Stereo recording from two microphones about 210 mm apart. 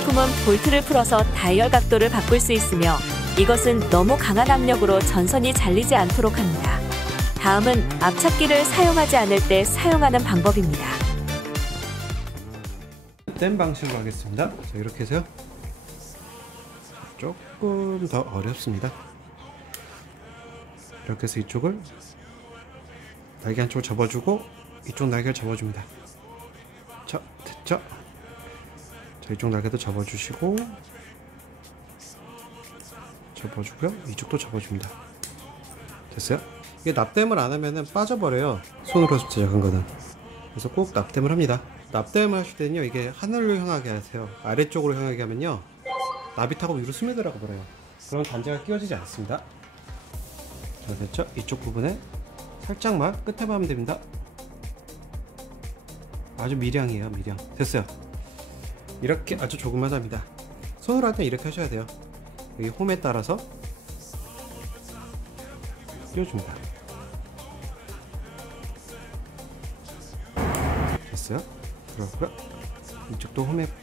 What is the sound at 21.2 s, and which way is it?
Speech, 45° right (ahead or behind).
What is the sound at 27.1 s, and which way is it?
Music, 40° right (ahead or behind).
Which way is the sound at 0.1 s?
Centre (ahead or behind).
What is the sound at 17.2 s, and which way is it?
Speech, 45° right (ahead or behind).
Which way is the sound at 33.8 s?
40° right (ahead or behind).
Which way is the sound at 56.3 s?
35° right (ahead or behind).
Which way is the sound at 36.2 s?
40° right (ahead or behind).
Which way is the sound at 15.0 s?
40° right (ahead or behind).